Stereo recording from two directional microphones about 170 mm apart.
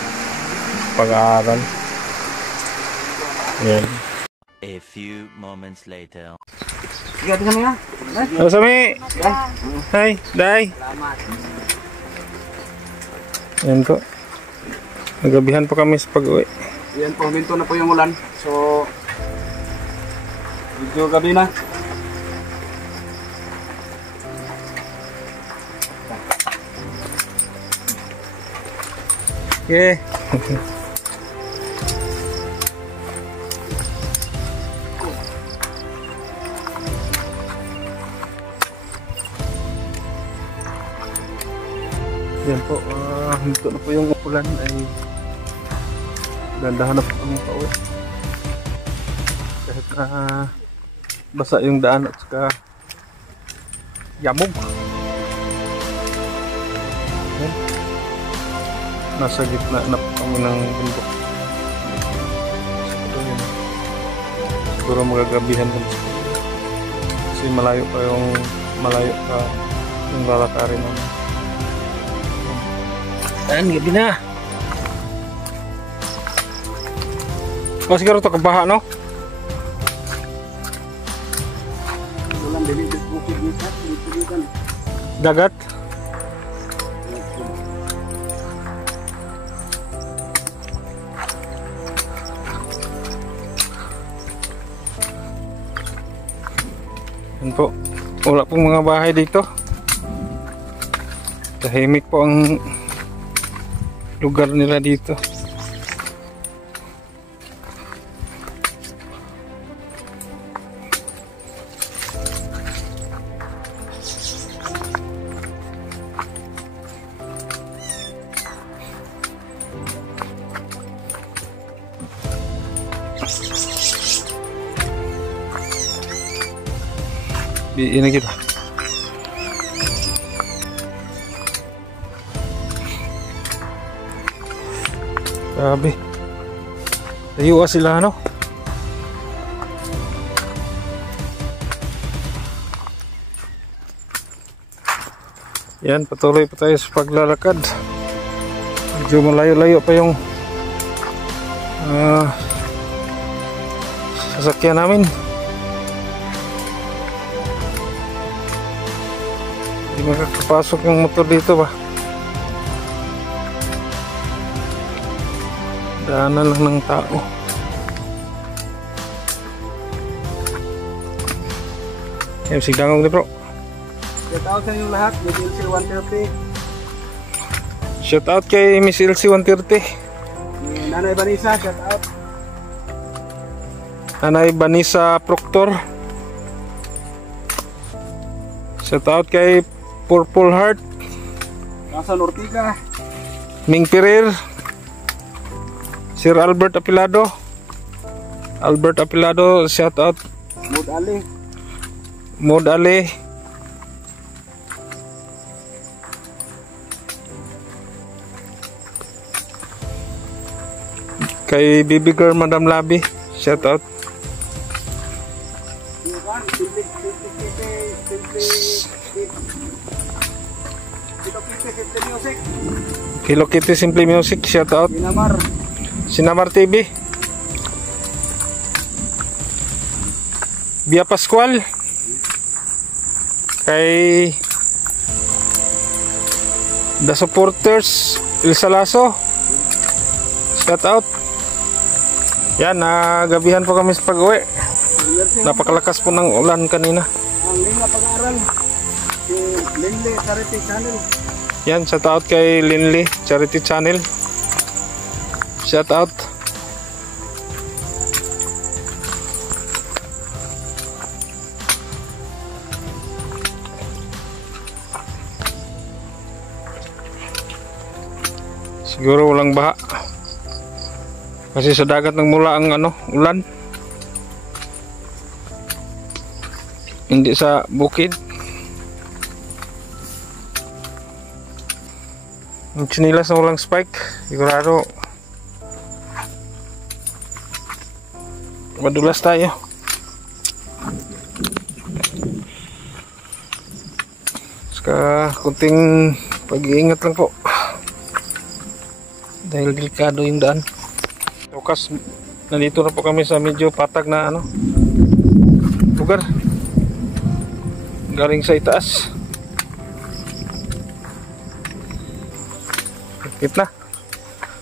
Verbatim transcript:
pag-aaral. Yan. A few moments later. Sige, ito Sami ha. Hello Sami. Hi, Day. Salamat. Yan po. Nagabihan po kami sa pag-uwi. Yan po, minto na po yung ulan. So, medyo gabi na. Okay. Yan po, uh, hinto na po yung ulan ay dandahan na po kami pauwi. Kahit na uh, basa yung daan at saka yamog. Yan. Nasa gitna na po kami ng bundok. Siguro yan. Siguro magagabihan din siya. Kasi malayo pa yung malayo pa yung lalakarin namin. Ayan, gabi na. O siguro ito kabaha, no? Dagat? Yan po. Wala pong mga bahay dito. Tahimik po ang lugar nila dito. Ini kita. Grabe. Tayo sila ano? Yan, patuloy pa tayo sa paglalakad. Medyo malayo-layo pa yung uh, sasakyan namin. Hindi makakapasok yung motor dito ba? Daanan lang ng tao. Yan, sigdangog ni bro. Shout out sa inyong lahat, Miss Elsie one thirty. Shout out kay Miss Elsie one thirty. Nanay Vanessa, shout out. Nanay Vanessa Proctor. Shout out kay Purple Heart. Kasan Ortiga. Ming Pirir. Sir Albert Apilado. Albert Apilado, shout out. Mod Ali. Mod Ali. Kay Baby Girl Madam Labi, shout out. Hello Kitty Simply Music, shout out. Sinamar. Sinamar T V. Bia Pascual. Kay The Supporters Elsa Lasso, shout out. Yan, nagabihan po kami sa pag-uwi. Napakalakas po ng ulan kanina. Ang Linga Pag-aaral, si Linley Charity Channel. Yan, shout out kay Linley Charity Channel. Shout out. Siguro walang baha. Kasi sa dagat nang mula ang ano, ulan. Hindi sa bukid. Ang chinilas na walang spike, sigurado madulas tayo. Saka kunting pag-iingat lang po. Dahil delikado yung daan. Bukas, nandito na po kami sa medyo patag na ano lugar galing sa itaas. Higit na.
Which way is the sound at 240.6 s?
20° left (ahead or behind).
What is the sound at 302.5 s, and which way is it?
Speech, 5° left (ahead or behind).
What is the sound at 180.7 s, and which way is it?
Speech, 15° left (ahead or behind).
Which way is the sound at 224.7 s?
10° left (ahead or behind).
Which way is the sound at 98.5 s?
5° left (ahead or behind).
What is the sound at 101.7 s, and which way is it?
Speech, 10° left (ahead or behind).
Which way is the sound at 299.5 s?
5° left (ahead or behind).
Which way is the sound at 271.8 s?
5° left (ahead or behind).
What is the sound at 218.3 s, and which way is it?
Music, 20° left (ahead or behind).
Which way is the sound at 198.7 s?
Centre (ahead or behind).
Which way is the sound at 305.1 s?
Centre (ahead or behind).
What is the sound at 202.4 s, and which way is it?
Speech, 15° left (ahead or behind).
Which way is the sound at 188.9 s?
10° left (ahead or behind).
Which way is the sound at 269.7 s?
5° left (ahead or behind).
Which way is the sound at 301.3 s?
5° left (ahead or behind).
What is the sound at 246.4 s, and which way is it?
Speech, 10° left (ahead or behind).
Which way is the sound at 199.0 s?
15° left (ahead or behind).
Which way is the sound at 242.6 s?
10° left (ahead or behind).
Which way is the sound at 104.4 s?
10° left (ahead or behind).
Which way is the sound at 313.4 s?
10° left (ahead or behind).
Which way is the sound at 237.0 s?
20° left (ahead or behind).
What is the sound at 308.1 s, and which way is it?
Speech, 5° left (ahead or behind).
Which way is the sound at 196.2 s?
10° left (ahead or behind).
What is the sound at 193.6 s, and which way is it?
Speech, 10° left (ahead or behind).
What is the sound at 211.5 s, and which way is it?
Speech, 15° left (ahead or behind).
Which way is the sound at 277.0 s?
15° left (ahead or behind).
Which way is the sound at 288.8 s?
30° left (ahead or behind).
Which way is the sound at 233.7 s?
15° left (ahead or behind).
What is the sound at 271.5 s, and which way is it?
Speech, 15° left (ahead or behind).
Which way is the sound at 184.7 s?
15° left (ahead or behind).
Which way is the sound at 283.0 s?
5° left (ahead or behind).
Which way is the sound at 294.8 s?
5° right (ahead or behind).